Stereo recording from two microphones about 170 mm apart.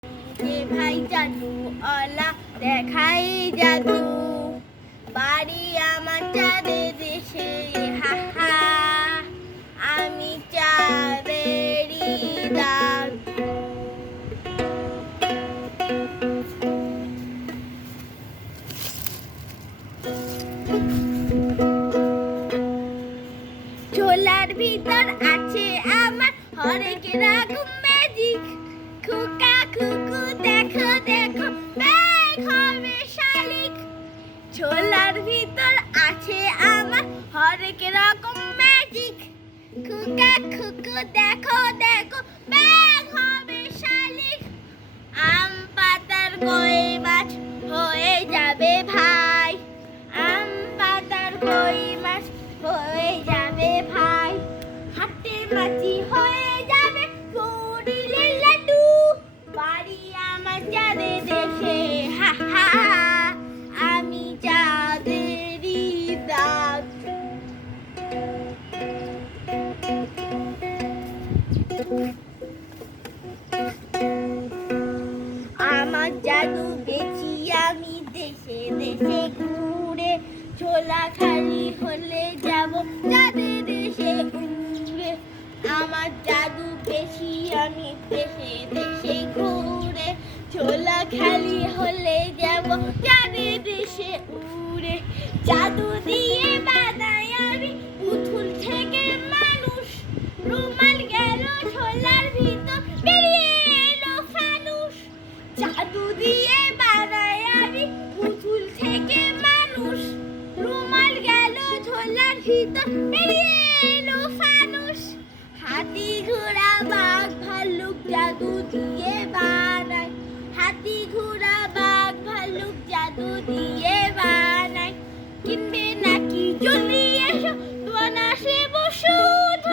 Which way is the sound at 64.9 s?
45° left (ahead or behind).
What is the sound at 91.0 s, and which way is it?
Music, centre (ahead or behind).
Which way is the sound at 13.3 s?
Centre (ahead or behind).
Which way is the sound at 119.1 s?
20° right (ahead or behind).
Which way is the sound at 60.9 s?
10° left (ahead or behind).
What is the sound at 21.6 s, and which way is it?
Music, 20° right (ahead or behind).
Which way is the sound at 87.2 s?
5° left (ahead or behind).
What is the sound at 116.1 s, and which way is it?
Music, 5° left (ahead or behind).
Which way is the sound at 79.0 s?
10° left (ahead or behind).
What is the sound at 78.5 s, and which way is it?
Child singing, 10° left (ahead or behind).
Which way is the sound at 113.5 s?
20° left (ahead or behind).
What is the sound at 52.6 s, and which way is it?
Child singing, 15° left (ahead or behind).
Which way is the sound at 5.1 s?
15° left (ahead or behind).